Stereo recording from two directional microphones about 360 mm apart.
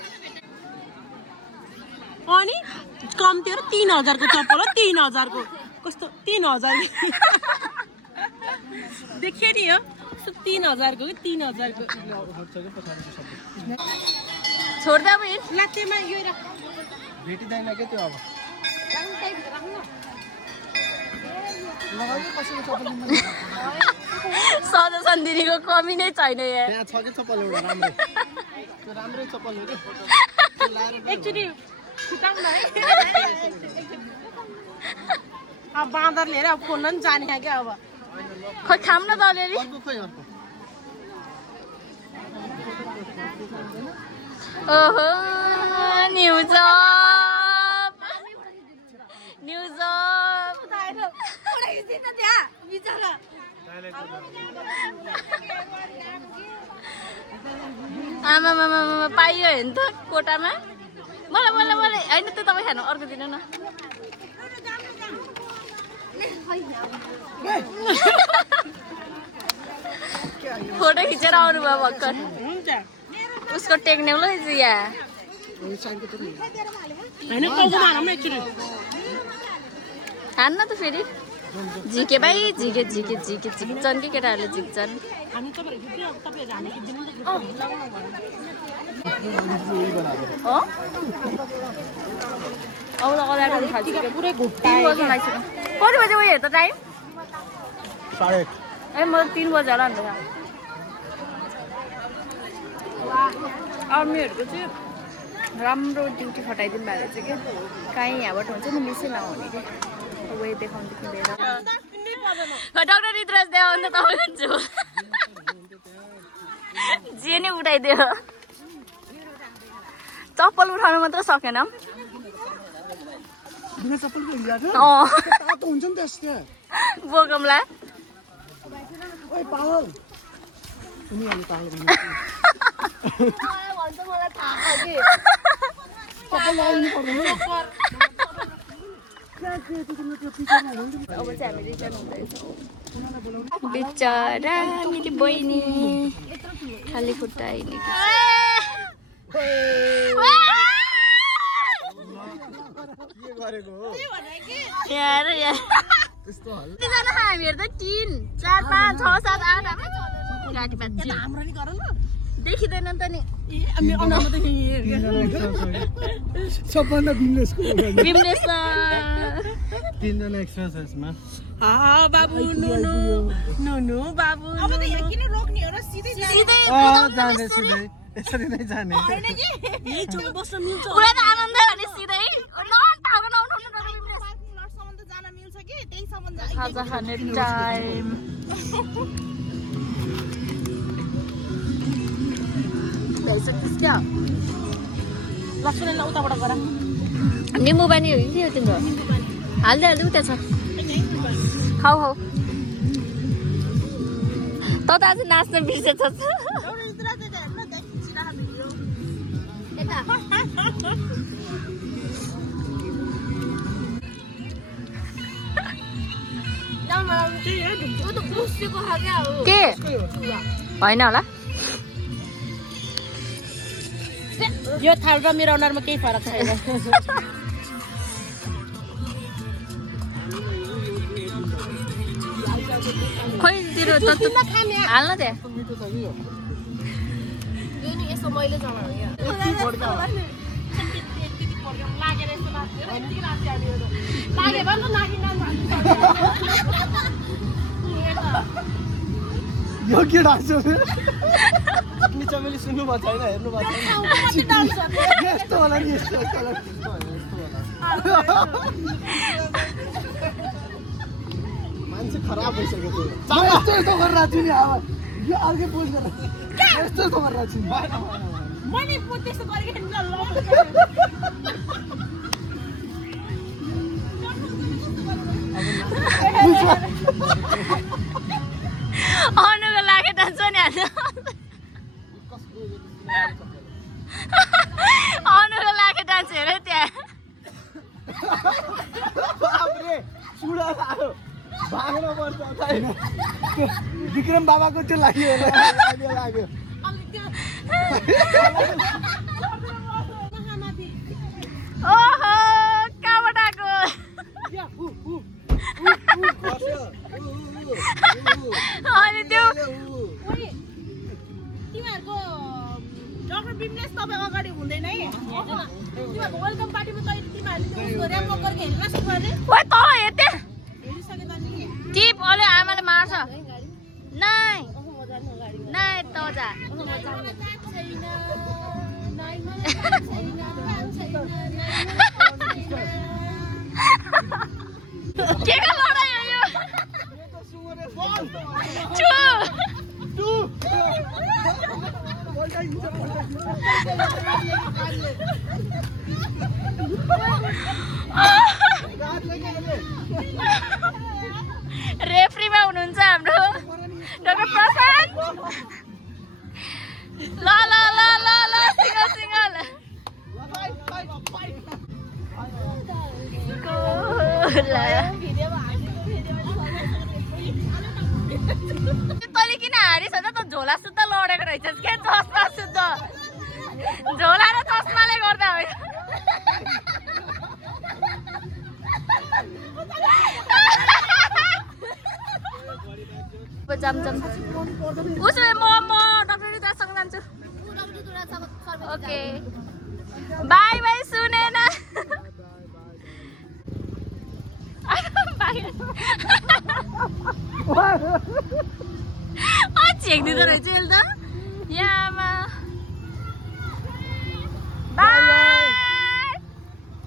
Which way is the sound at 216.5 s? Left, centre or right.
Right.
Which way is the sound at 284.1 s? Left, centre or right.
Centre.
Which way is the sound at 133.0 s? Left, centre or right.
Centre.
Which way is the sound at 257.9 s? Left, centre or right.
Right.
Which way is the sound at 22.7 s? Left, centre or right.
Centre.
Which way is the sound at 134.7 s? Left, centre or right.
Centre.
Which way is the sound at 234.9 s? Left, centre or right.
Centre.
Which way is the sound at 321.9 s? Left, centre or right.
Centre.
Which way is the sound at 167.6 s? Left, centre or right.
Right.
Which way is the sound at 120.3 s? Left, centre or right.
Centre.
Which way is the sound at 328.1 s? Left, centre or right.
Centre.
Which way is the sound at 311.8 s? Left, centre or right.
Centre.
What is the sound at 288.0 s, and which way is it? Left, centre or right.
Snicker, centre.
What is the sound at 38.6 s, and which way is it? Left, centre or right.
A woman's voice, centre.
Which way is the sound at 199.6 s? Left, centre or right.
Centre.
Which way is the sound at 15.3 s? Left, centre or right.
Left.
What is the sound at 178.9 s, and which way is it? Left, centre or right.
Speech, centre.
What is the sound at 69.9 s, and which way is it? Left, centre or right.
A woman's voice, centre.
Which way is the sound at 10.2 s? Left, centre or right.
Left.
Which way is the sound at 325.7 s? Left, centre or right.
Centre.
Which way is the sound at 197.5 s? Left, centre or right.
Centre.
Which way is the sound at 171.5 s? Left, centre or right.
Right.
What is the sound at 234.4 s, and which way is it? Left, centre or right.
Speech, right.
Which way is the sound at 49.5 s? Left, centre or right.
Centre.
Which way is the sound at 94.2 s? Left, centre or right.
Right.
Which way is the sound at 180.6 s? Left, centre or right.
Centre.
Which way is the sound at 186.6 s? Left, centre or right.
Centre.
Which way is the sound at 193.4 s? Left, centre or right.
Centre.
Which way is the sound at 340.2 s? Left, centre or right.
Right.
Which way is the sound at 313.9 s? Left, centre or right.
Centre.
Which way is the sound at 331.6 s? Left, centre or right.
Centre.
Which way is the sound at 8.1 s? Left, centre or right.
Left.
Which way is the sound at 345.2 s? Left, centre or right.
Right.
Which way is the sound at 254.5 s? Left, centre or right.
Centre.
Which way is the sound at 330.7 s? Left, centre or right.
Centre.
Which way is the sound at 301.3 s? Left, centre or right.
Centre.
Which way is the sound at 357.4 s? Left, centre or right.
Centre.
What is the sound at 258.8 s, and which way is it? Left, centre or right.
A woman's voice, centre.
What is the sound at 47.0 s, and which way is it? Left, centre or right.
Female singing, centre.